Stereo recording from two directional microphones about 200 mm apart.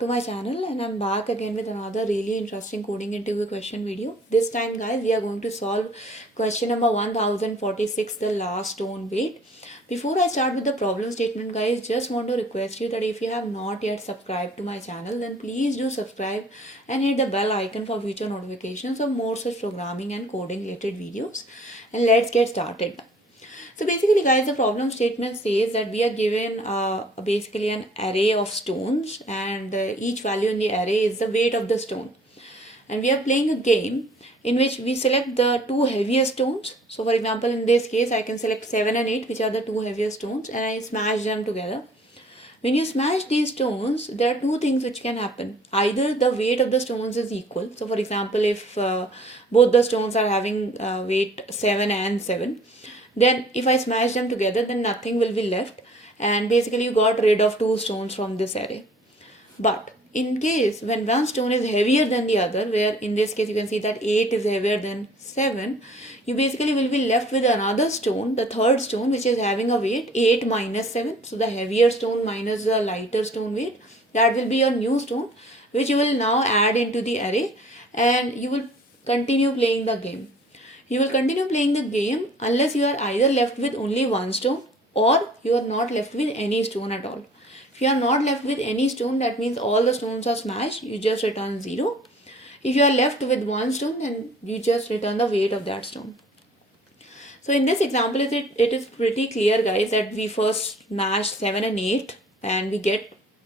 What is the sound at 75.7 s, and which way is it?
Speech, 35° left (ahead or behind).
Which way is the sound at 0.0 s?
30° left (ahead or behind).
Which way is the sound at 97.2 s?
35° left (ahead or behind).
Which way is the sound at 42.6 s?
30° left (ahead or behind).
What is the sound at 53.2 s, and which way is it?
A woman's voice, 35° left (ahead or behind).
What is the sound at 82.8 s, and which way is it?
A woman's voice, 35° left (ahead or behind).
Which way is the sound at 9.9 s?
35° left (ahead or behind).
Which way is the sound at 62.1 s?
35° left (ahead or behind).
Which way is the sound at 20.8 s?
40° left (ahead or behind).